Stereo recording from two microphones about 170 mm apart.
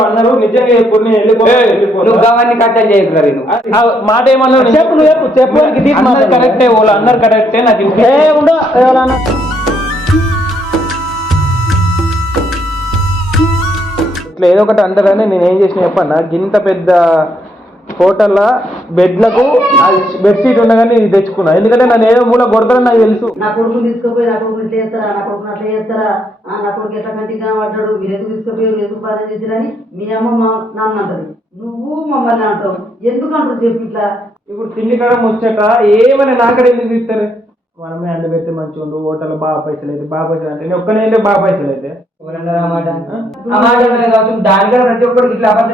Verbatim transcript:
అన్నారు నిజంగా ఎప్పుడు నువ్వు గవాన్ని కట్టలు చేయగలరు మాట ఏమన్నారు చెప్పు నువ్వు చెప్పు చెప్పు కరెక్టే వాళ్ళు అన్నారు కరెక్టే నాకు ఉండవు ఇట్లా ఏదో ఒకటి అంటారని నేను ఏం చేసిన చెప్పన్నా గింత పెద్ద హోటల్లో బెడ్లకు బెడ్షీట్ ఉన్నా కానీ ఇది తెచ్చుకున్నా ఎందుకంటే నన్ను ఏదో మూల కొడతారని నాకు తెలుసు నా కొడుకుని తీసుకుపోయి నా కొడుకు ఇట్లా చేస్తారా నా కొడుకు అట్లా చేస్తారా నా కొడుకు ఎట్లా కంటిగా పడ్డాడు మీరు ఎందుకు తీసుకుపోయి ఎందుకు బాధ చేసిరని మీ అమ్మ నాన్న అంటది నువ్వు మమ్మల్ని అంటావు ఎందుకు అంటారు చెప్పి ఇట్లా ఇప్పుడు తిండి కాలం వచ్చాక ఏమైనా నాకడ ఎందుకు తీస్తారు మనమే అండి పెడితే మంచిగా ఉండు హోటల్ బాగా పైసలు అయితే బాగా పైసలు అంటే నేను ఒక్కనే బాగా పైసలు అయితే దానికన్నా ప్రతి ఒక్కరికి ఇట్లా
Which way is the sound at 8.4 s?
5° left (ahead or behind).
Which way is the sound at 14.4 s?
5° left (ahead or behind).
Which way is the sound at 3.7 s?
20° left (ahead or behind).